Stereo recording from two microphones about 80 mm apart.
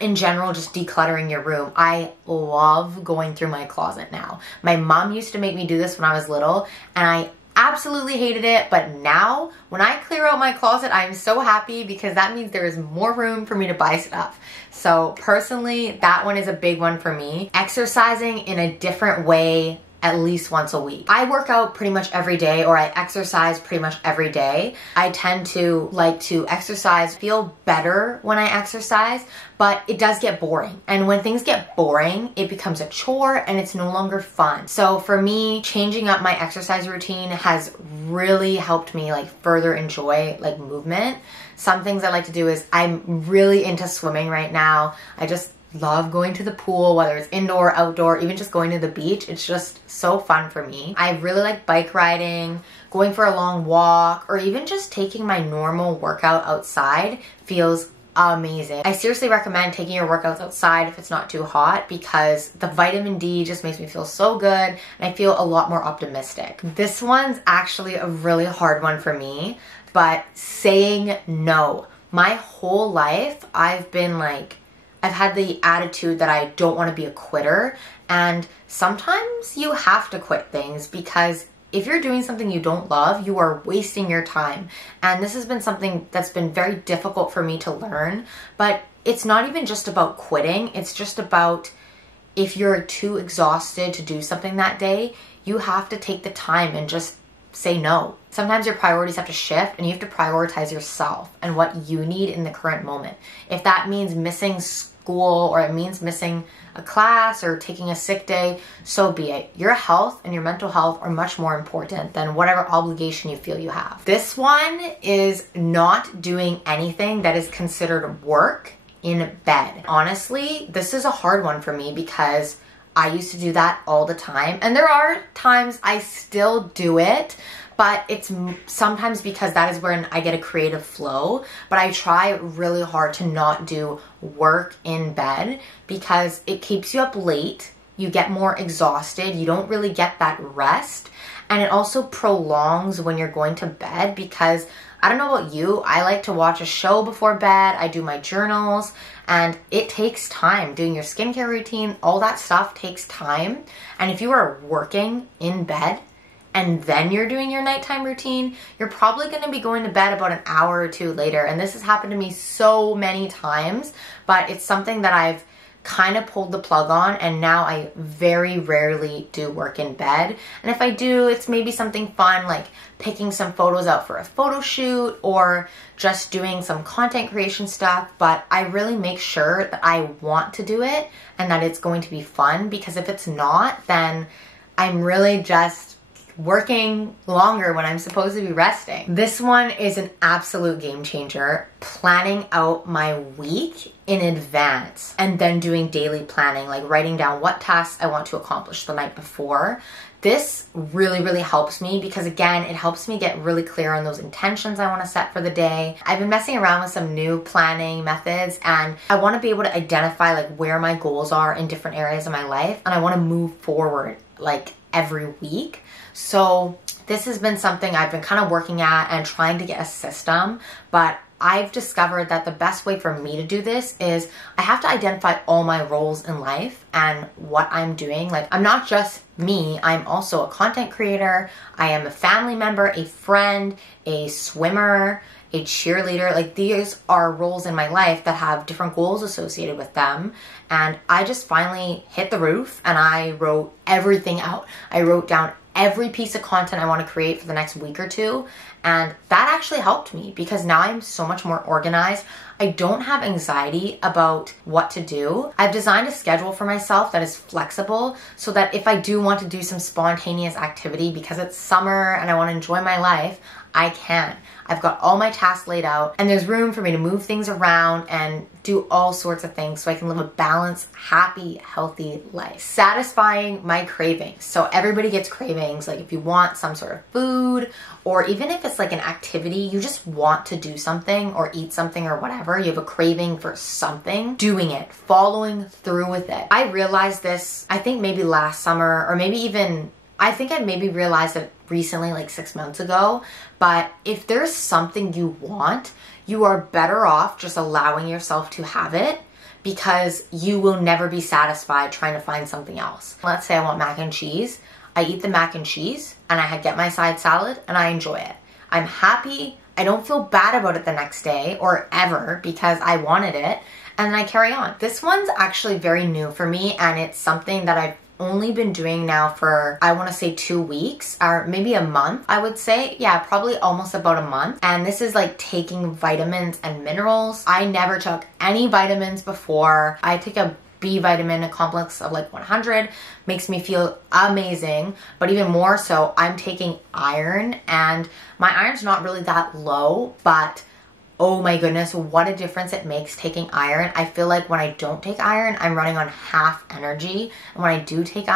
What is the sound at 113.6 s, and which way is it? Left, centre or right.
Speech, centre.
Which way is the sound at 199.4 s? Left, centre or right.
Centre.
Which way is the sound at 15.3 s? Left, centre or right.
Centre.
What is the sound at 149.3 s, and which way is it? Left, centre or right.
Speech, centre.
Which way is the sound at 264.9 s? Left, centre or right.
Centre.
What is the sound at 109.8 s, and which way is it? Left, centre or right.
Speech, centre.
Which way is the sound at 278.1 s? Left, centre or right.
Centre.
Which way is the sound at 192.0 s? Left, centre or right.
Centre.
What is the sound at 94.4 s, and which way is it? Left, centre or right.
Speech, centre.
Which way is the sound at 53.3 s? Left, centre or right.
Centre.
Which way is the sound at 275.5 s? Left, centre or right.
Centre.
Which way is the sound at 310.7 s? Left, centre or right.
Centre.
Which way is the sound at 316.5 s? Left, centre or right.
Centre.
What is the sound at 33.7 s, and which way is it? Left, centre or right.
Speech, right.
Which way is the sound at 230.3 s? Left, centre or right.
Centre.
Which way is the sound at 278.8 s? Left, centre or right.
Centre.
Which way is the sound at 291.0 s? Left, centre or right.
Centre.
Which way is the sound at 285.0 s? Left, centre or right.
Centre.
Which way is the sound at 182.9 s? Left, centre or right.
Centre.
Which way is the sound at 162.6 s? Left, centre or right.
Centre.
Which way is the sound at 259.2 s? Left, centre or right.
Centre.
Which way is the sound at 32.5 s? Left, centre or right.
Centre.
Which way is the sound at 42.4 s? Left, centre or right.
Centre.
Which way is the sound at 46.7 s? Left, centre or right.
Centre.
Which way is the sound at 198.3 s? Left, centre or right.
Centre.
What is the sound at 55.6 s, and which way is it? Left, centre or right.
A woman's voice, centre.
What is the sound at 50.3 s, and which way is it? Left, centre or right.
A woman's voice, centre.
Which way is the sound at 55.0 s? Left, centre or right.
Centre.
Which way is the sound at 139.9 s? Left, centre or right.
Centre.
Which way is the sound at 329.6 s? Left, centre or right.
Centre.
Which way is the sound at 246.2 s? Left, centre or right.
Centre.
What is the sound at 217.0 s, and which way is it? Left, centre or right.
A woman's voice, centre.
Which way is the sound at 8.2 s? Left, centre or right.
Centre.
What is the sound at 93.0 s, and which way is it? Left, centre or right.
Speech, centre.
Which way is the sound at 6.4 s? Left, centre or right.
Centre.